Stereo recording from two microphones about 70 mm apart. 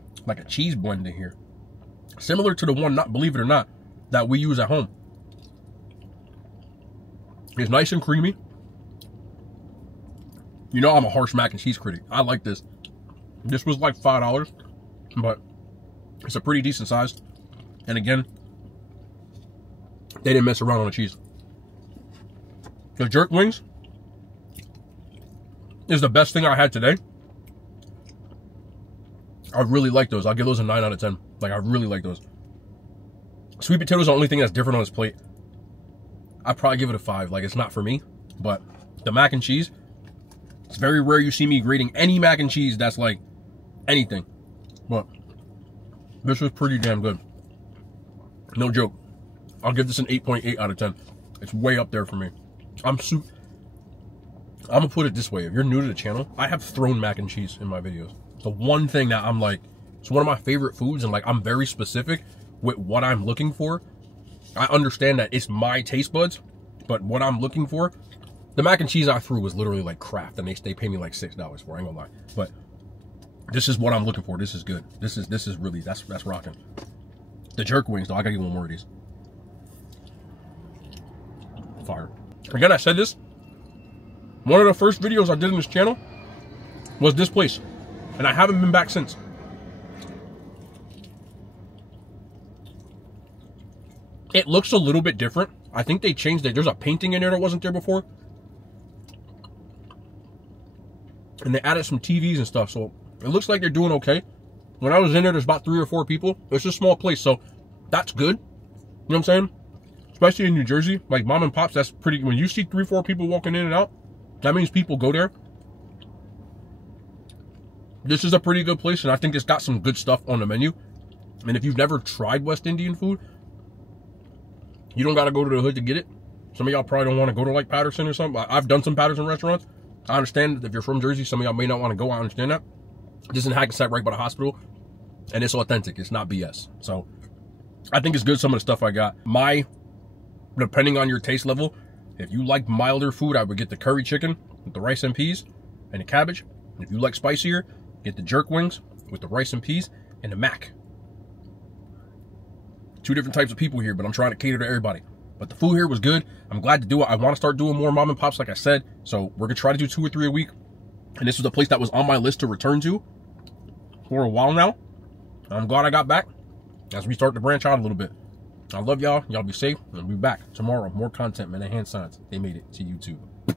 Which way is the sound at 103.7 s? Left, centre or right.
Centre.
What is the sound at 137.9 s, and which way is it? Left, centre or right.
Speech, centre.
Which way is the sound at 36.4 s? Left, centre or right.
Centre.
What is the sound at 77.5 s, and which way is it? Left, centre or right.
Speech, centre.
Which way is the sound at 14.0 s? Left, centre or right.
Centre.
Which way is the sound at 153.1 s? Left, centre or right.
Centre.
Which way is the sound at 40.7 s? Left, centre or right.
Centre.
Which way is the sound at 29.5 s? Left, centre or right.
Centre.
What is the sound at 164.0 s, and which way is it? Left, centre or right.
Speech, centre.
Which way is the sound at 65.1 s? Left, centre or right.
Centre.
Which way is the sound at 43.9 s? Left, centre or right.
Centre.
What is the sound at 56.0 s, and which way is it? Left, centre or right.
A man's voice, left.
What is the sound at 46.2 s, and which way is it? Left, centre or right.
A man's voice, centre.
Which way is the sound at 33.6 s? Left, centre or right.
Centre.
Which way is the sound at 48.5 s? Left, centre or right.
Centre.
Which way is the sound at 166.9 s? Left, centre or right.
Centre.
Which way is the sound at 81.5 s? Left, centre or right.
Centre.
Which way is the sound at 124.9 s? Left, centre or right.
Centre.